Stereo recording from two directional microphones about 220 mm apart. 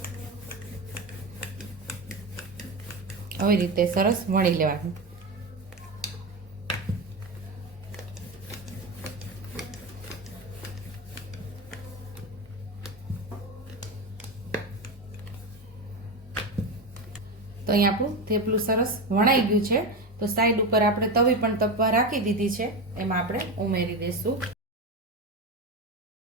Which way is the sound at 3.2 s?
40° right (ahead or behind).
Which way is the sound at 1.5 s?
Centre (ahead or behind).